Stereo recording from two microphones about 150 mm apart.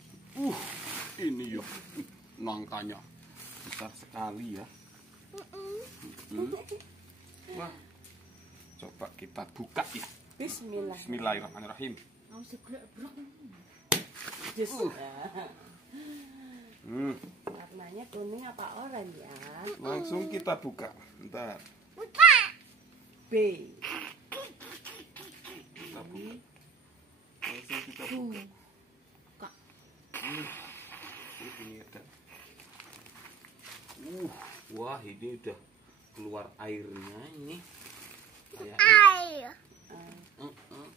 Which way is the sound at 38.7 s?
10° left (ahead or behind).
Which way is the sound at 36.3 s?
5° left (ahead or behind).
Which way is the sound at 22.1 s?
5° right (ahead or behind).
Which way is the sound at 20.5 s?
25° left (ahead or behind).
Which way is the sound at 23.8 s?
5° left (ahead or behind).